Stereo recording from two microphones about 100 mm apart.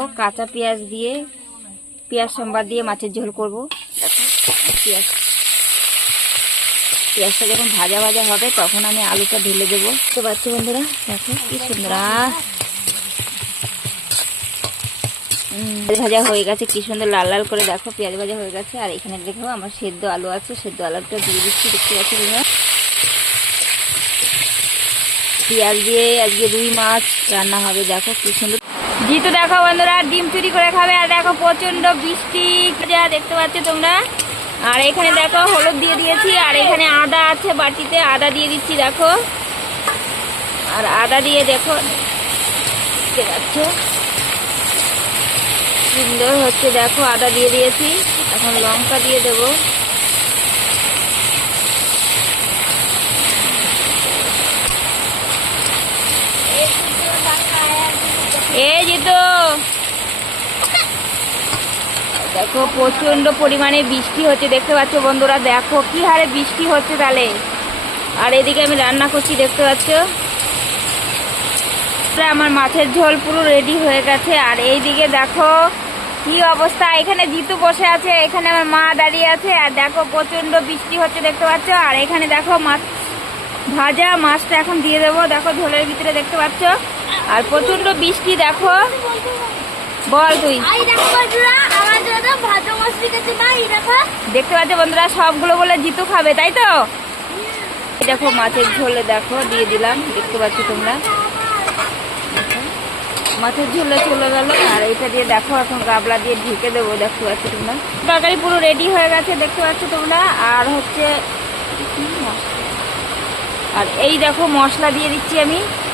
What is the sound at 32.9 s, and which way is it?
Speech, 5° right (ahead or behind).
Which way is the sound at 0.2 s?
15° left (ahead or behind).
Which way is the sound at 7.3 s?
Centre (ahead or behind).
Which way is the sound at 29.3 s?
5° left (ahead or behind).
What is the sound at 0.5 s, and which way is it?
Speech, 5° left (ahead or behind).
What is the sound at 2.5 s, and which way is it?
Speech, centre (ahead or behind).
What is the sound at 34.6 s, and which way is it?
Speech, centre (ahead or behind).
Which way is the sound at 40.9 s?
10° right (ahead or behind).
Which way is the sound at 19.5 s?
Centre (ahead or behind).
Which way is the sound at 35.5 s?
30° left (ahead or behind).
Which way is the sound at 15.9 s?
Centre (ahead or behind).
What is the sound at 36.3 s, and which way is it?
Speech, centre (ahead or behind).